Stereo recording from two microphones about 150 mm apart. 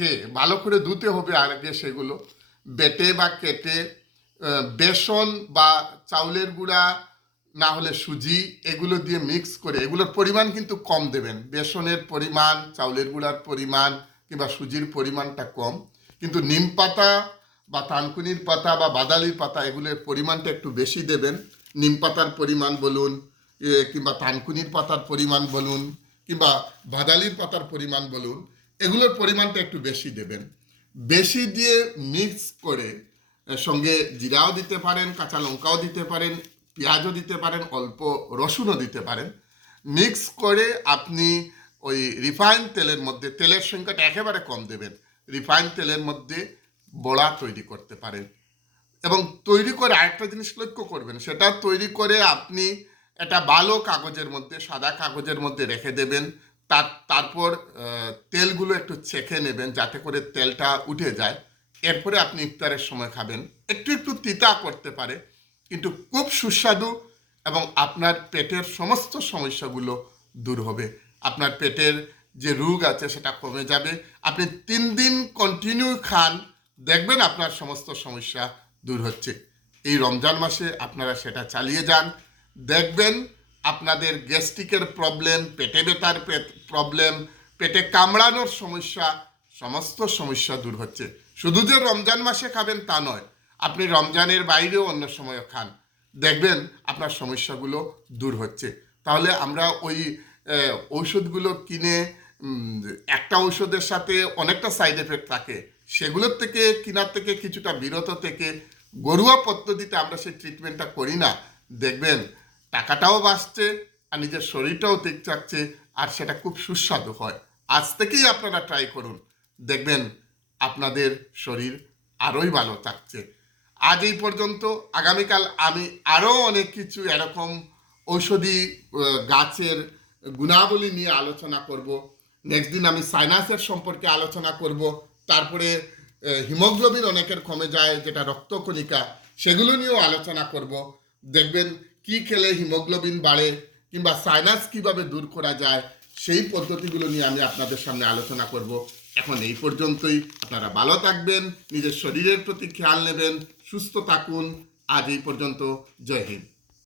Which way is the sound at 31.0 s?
60° right (ahead or behind).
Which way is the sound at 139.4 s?
75° right (ahead or behind).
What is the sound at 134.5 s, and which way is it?
A man's voice, 50° right (ahead or behind).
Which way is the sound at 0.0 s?
20° right (ahead or behind).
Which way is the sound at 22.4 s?
40° right (ahead or behind).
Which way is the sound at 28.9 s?
90° right.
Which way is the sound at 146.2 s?
55° right (ahead or behind).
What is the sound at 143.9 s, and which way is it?
A man's voice, 50° right (ahead or behind).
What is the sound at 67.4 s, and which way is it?
A man's voice, 15° right (ahead or behind).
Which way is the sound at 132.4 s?
40° right (ahead or behind).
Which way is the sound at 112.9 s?
15° right (ahead or behind).